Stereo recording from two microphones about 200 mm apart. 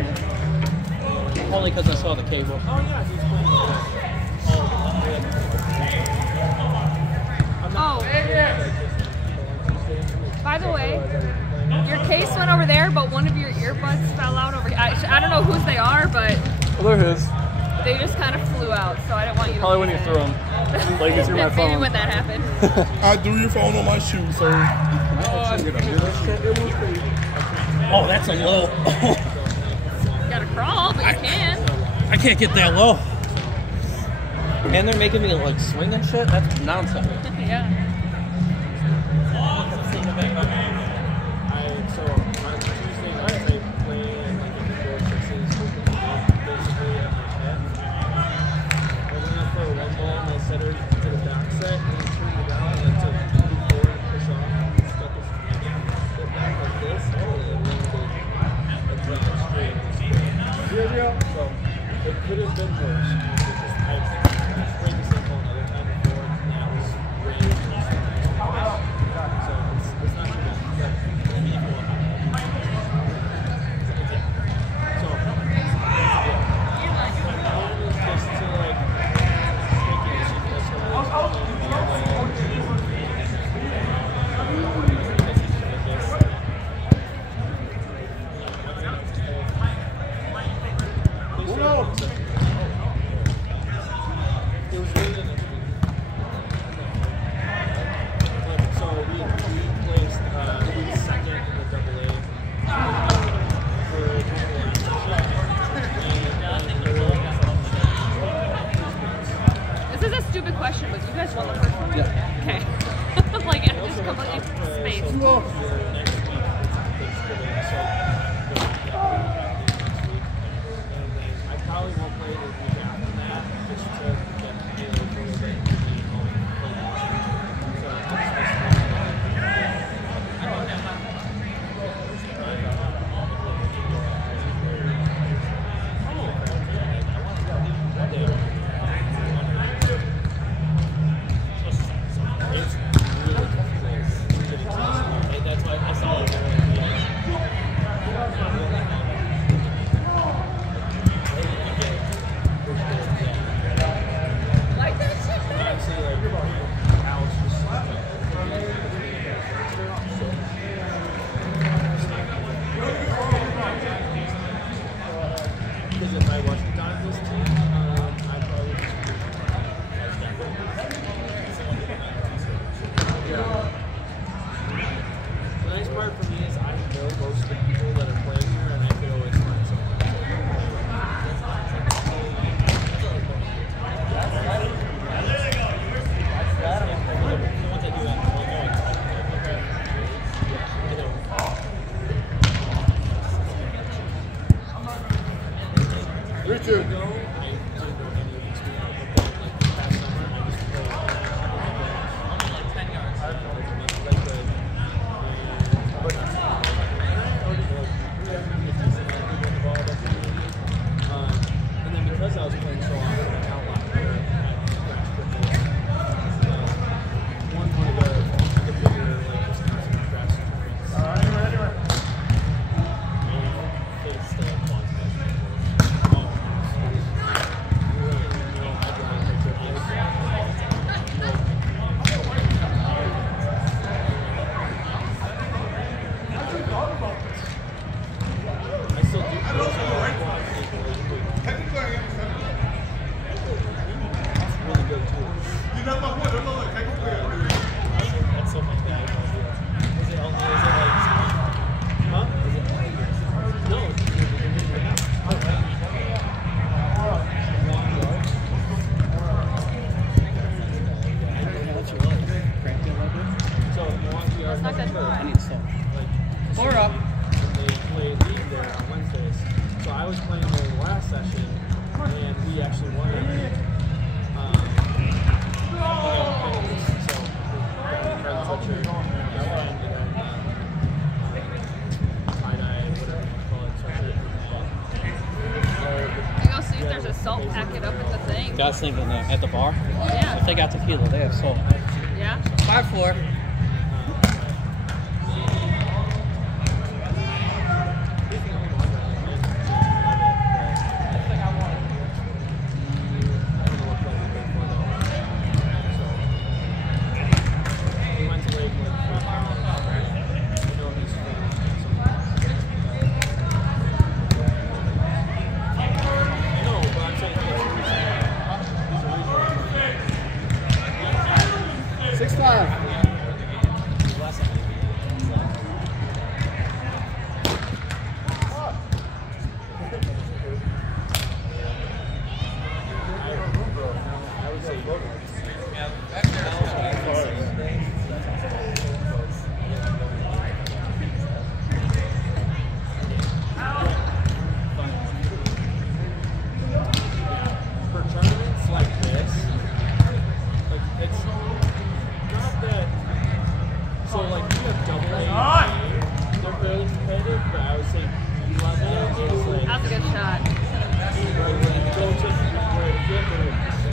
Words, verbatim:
Only because I saw the cable. Oh yeah, he's playing. Oh. By the way, your case went over there, but one of your earbuds fell out over here. I, I don't know whose they are, but well, they're his. They just kind of flew out, so I didn't want you to. Probably when you threw them. Like it's through my phone. Maybe when that happened. I threw your phone on my shoe, sir. Oh, oh that's a low. You gotta crawl, but I, you can. I can't get that low. And they're making me like swing and shit. That's nonsense. Yeah. It could have been worse. I've played the same ball another time before, and that was raised and so it's, it's not too bad. But maybe you will have So, the problem is just to like take it easy for someone who's playing the ball. Question, but you guys won the first one? Yeah. Okay. Like, it just completely spaced. I probably won't play the week after that, just to get a little bit of Richard. I was thinking uh, at the bar. Yeah. If they got tequila, they have salt. Yeah. Five four. Six five. That's a good shot.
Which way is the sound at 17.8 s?
5° right (ahead or behind).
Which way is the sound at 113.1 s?
5° right (ahead or behind).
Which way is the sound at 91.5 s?
50° right (ahead or behind).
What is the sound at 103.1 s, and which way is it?
Basketball bounce, 5° right (ahead or behind).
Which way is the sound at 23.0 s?
45° right (ahead or behind).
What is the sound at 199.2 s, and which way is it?
Basketball bounce, 30° right (ahead or behind).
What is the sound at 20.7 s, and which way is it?
Speech, 10° right (ahead or behind).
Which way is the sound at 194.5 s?
50° right (ahead or behind).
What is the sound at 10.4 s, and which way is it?
Speech, 10° right (ahead or behind).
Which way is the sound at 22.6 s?
15° left (ahead or behind).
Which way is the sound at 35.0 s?
30° left (ahead or behind).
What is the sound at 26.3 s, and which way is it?
Speech, 5° right (ahead or behind).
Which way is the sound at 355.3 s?
10° left (ahead or behind).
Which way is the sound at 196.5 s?
50° right (ahead or behind).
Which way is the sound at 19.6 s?
5° left (ahead or behind).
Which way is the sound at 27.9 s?
15° left (ahead or behind).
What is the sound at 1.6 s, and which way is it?
Speech, 20° right (ahead or behind).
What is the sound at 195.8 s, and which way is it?
Basketball bounce, 65° left (ahead or behind).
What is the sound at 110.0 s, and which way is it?
Music, 5° right (ahead or behind).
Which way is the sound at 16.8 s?
10° left (ahead or behind).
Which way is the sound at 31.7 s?
55° left (ahead or behind).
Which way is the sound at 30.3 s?
5° right (ahead or behind).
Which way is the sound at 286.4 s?
5° right (ahead or behind).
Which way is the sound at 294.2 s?
15° left (ahead or behind).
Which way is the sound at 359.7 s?
5° right (ahead or behind).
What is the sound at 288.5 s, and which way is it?
Speech, 30° left (ahead or behind).